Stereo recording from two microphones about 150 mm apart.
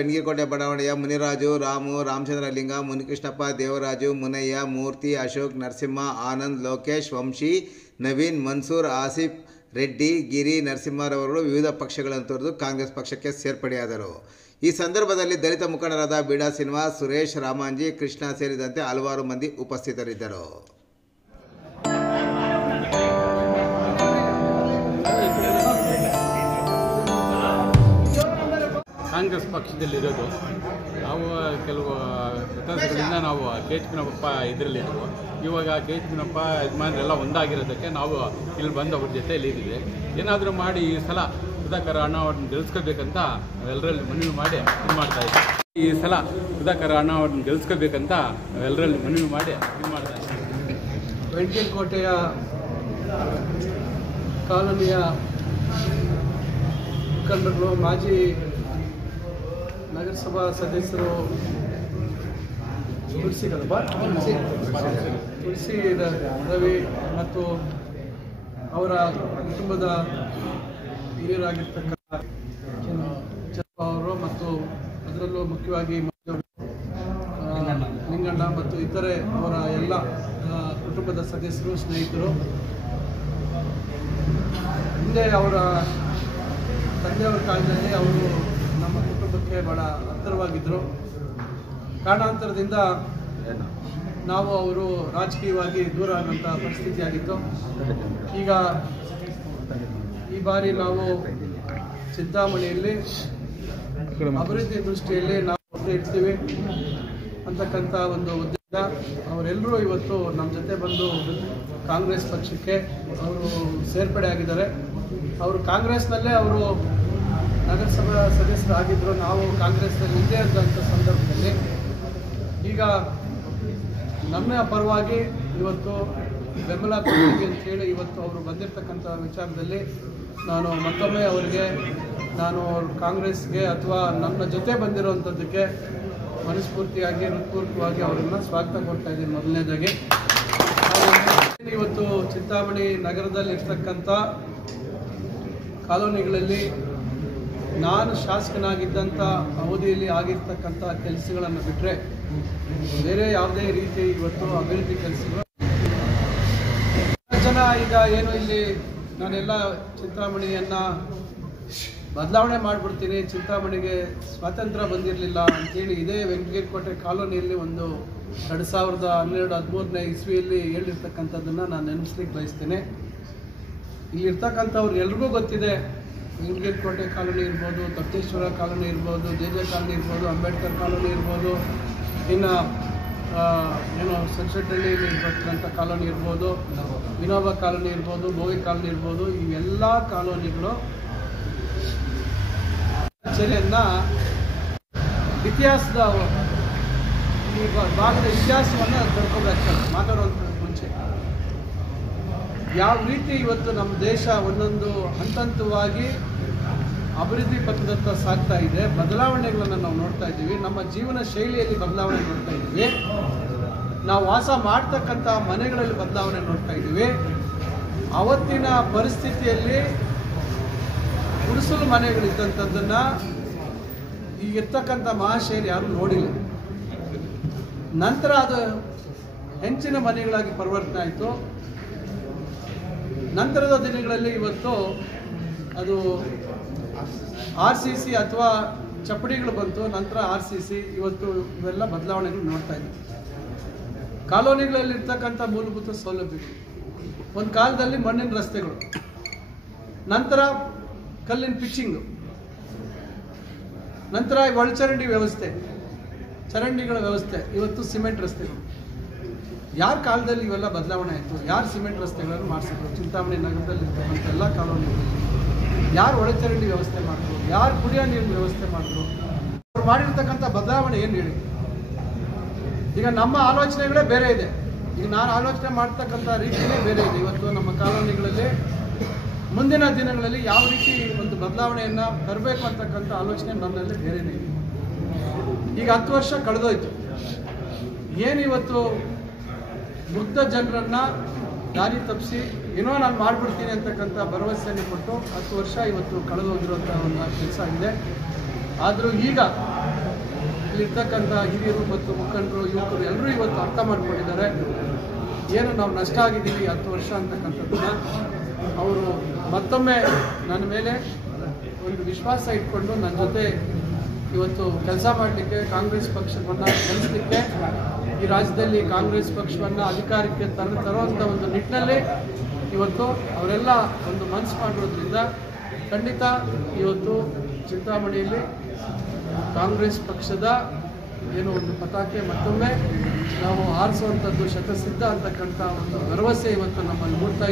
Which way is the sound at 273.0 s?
5° left (ahead or behind).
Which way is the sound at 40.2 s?
Centre (ahead or behind).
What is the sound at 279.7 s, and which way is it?
Speech, 5° left (ahead or behind).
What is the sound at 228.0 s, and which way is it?
A man's voice, centre (ahead or behind).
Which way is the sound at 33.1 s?
5° left (ahead or behind).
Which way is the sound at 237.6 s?
5° left (ahead or behind).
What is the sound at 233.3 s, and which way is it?
A man's voice, 5° left (ahead or behind).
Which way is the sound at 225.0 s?
Centre (ahead or behind).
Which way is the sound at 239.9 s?
5° left (ahead or behind).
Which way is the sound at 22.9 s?
Centre (ahead or behind).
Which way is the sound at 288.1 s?
5° left (ahead or behind).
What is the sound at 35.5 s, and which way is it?
A man's voice, 5° left (ahead or behind).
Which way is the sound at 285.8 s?
Centre (ahead or behind).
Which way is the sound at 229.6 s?
5° left (ahead or behind).